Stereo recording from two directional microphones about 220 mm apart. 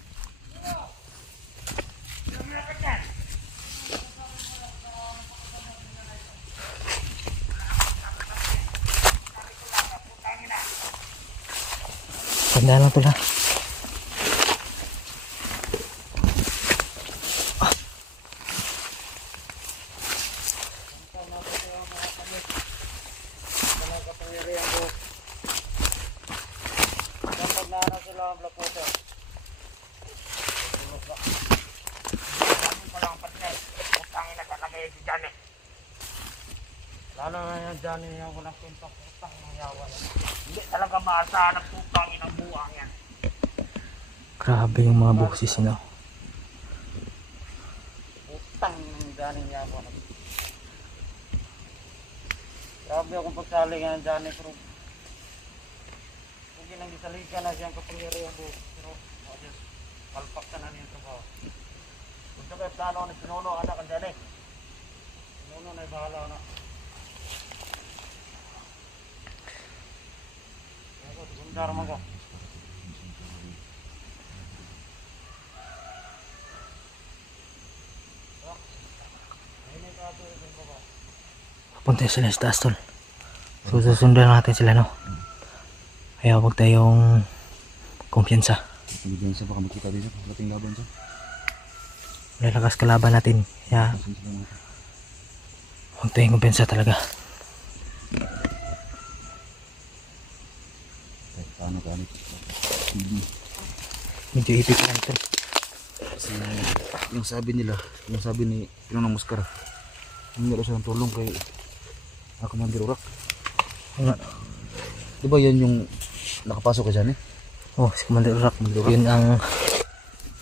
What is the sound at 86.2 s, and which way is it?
Speech, 5° left (ahead or behind).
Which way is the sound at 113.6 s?
5° right (ahead or behind).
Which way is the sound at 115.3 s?
20° left (ahead or behind).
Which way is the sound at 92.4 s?
10° left (ahead or behind).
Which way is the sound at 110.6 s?
10° left (ahead or behind).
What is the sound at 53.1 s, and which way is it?
Speech, 5° right (ahead or behind).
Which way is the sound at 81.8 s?
5° left (ahead or behind).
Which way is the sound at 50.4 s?
30° right (ahead or behind).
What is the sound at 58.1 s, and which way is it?
Speech, 35° right (ahead or behind).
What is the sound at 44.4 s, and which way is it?
Speech, 15° right (ahead or behind).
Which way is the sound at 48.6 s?
5° right (ahead or behind).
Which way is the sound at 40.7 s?
15° left (ahead or behind).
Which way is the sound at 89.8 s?
40° right (ahead or behind).